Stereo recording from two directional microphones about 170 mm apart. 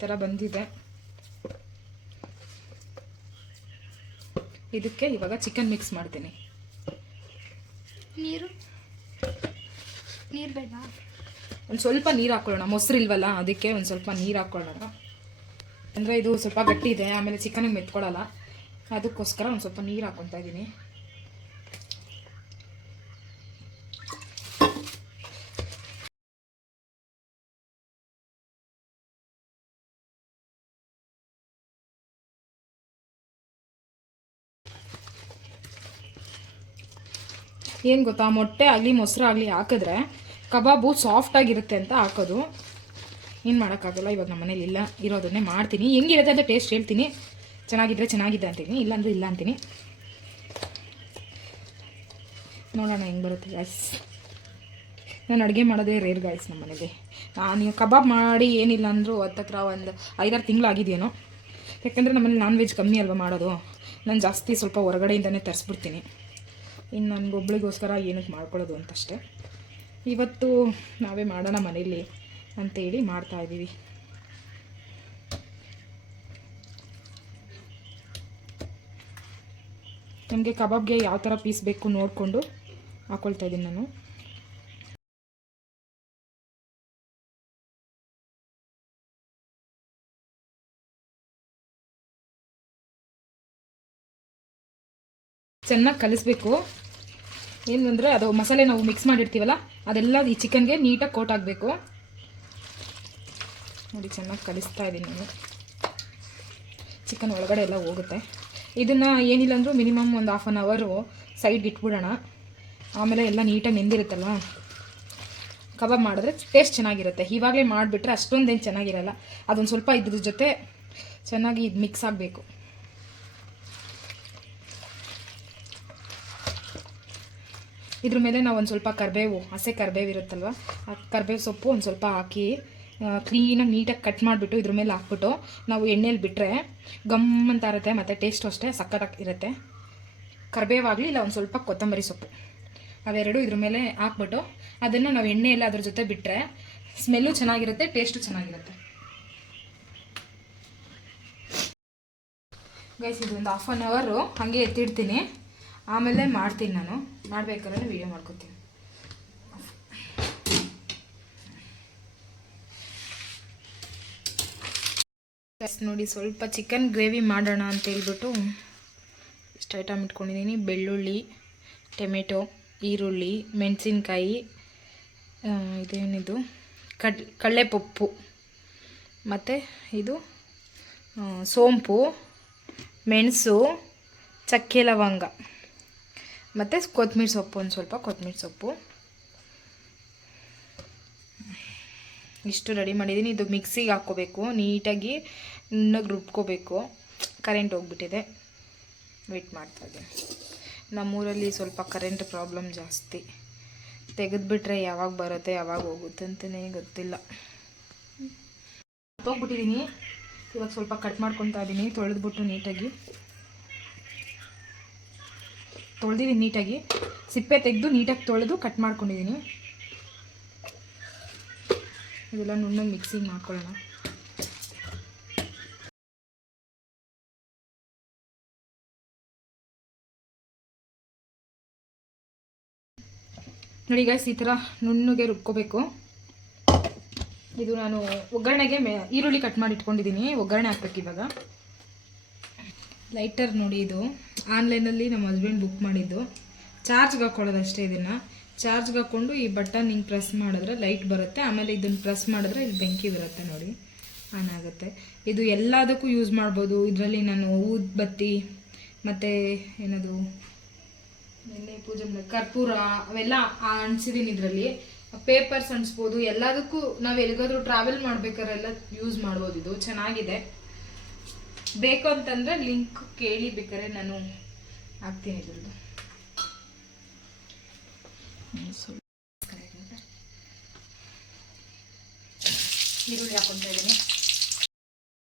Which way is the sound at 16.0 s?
45° right (ahead or behind).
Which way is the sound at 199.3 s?
Centre (ahead or behind).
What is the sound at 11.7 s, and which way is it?
A woman's voice, 20° right (ahead or behind).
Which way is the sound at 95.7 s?
40° right (ahead or behind).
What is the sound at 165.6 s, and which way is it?
Speech, centre (ahead or behind).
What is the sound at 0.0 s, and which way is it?
A woman's voice, 30° right (ahead or behind).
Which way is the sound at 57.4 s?
30° right (ahead or behind).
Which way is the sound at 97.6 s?
35° right (ahead or behind).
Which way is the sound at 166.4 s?
Centre (ahead or behind).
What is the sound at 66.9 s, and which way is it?
Speech, 35° right (ahead or behind).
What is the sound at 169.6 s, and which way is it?
Speech, centre (ahead or behind).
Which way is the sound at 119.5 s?
35° right (ahead or behind).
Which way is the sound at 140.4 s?
25° right (ahead or behind).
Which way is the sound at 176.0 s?
Centre (ahead or behind).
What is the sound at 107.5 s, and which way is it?
Speech, 30° right (ahead or behind).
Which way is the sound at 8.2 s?
5° right (ahead or behind).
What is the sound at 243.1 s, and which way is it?
Speech, 70° left (ahead or behind).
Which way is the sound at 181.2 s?
10° left (ahead or behind).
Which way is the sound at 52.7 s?
35° right (ahead or behind).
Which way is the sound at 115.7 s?
25° right (ahead or behind).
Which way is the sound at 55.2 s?
40° right (ahead or behind).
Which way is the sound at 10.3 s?
5° right (ahead or behind).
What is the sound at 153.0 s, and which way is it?
Speech, 15° right (ahead or behind).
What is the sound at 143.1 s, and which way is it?
Speech, 40° right (ahead or behind).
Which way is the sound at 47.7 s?
40° right (ahead or behind).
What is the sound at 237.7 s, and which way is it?
Speech, 20° right (ahead or behind).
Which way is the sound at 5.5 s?
35° right (ahead or behind).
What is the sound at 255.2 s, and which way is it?
Speech, 80° left.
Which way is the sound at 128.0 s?
30° right (ahead or behind).